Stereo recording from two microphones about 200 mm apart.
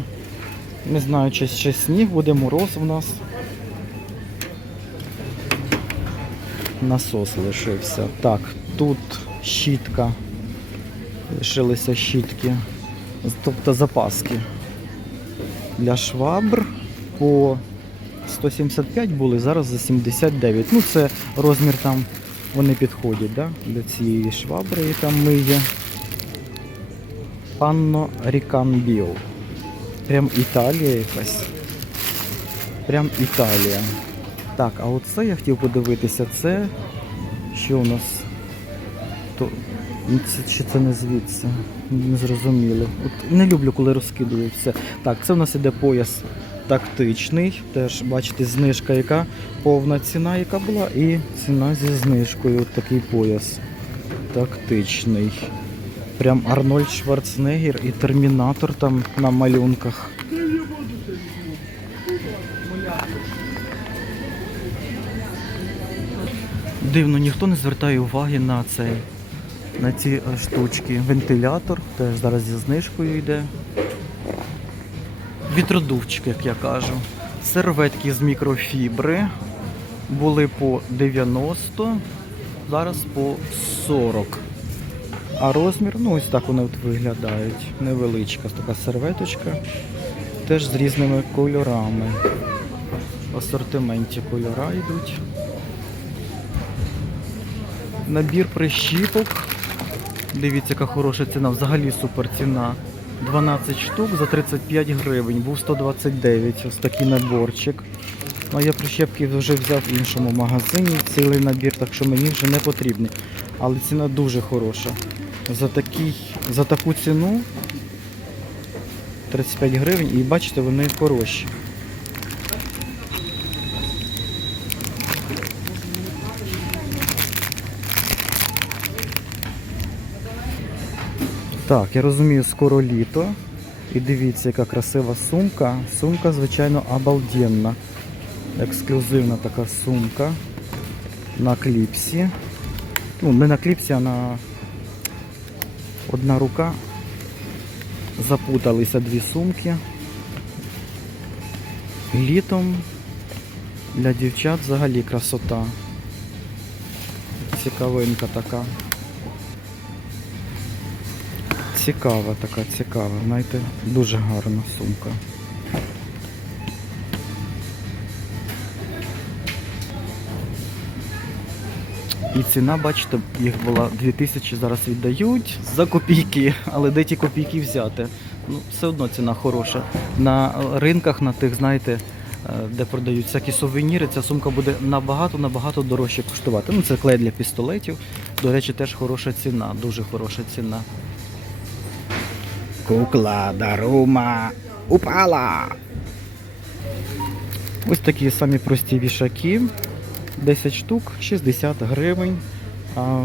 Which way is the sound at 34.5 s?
15° left (ahead or behind).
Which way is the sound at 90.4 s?
Centre (ahead or behind).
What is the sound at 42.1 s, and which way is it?
Speech, 10° left (ahead or behind).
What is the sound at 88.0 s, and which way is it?
Speech, centre (ahead or behind).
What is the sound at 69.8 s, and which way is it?
Speech, 10° left (ahead or behind).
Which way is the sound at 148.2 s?
5° left (ahead or behind).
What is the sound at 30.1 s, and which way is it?
Speech, 5° left (ahead or behind).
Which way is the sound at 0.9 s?
Centre (ahead or behind).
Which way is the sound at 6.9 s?
5° right (ahead or behind).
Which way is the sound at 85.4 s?
5° left (ahead or behind).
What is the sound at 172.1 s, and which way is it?
Speech, 5° left (ahead or behind).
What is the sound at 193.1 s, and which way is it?
Speech, 10° right (ahead or behind).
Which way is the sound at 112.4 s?
15° left (ahead or behind).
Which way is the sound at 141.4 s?
15° left (ahead or behind).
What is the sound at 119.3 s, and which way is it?
Speech, centre (ahead or behind).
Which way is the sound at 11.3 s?
Centre (ahead or behind).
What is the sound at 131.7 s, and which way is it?
Speech, 10° left (ahead or behind).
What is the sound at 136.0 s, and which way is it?
Speech, 20° left (ahead or behind).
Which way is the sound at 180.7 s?
5° left (ahead or behind).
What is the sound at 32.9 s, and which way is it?
Speech, 5° left (ahead or behind).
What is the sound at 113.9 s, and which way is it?
Speech, centre (ahead or behind).